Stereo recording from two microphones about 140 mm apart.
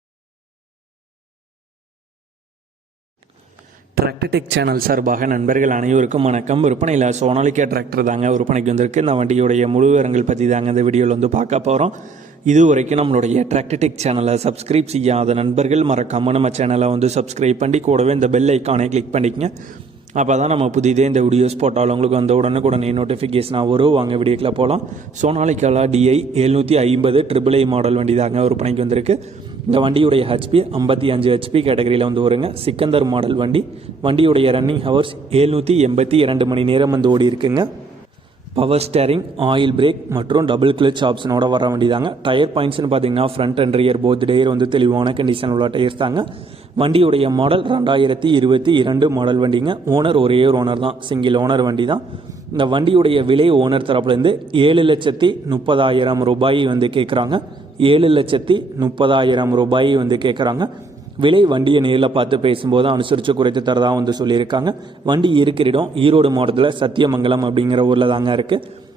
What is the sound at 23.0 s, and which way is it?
Speech, 45° right (ahead or behind).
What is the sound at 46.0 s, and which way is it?
A man's voice, 35° right (ahead or behind).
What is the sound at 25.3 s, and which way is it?
A man's voice, 55° right (ahead or behind).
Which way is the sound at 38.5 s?
45° right (ahead or behind).